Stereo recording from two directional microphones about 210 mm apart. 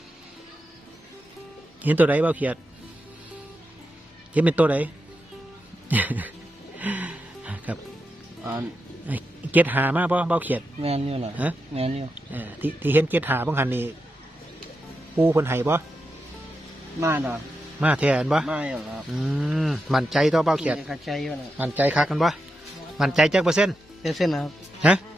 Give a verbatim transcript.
เห็นตัวใดเบาเขียดเห็นเป็นตัวใด ครับเกตหามาบ่เบาเขียดแม่นอยู่เหรอฮะแม่นอยู่เออที่ที่เห็นเกตหาบางคันนี่ปูคนไห้บ่มาเนาะมาแทนบ่มาอยู่ครับอืมมั่นใจต่อเบาเขียดมั่นใจอยู่นะมั่นใจคักกันบ่มั่นใจจักเปอร์เซ็นต์เปอร์เซ็นต์ครับฮะ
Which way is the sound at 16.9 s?
15° right (ahead or behind).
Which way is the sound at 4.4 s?
5° right (ahead or behind).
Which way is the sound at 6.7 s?
5° right (ahead or behind).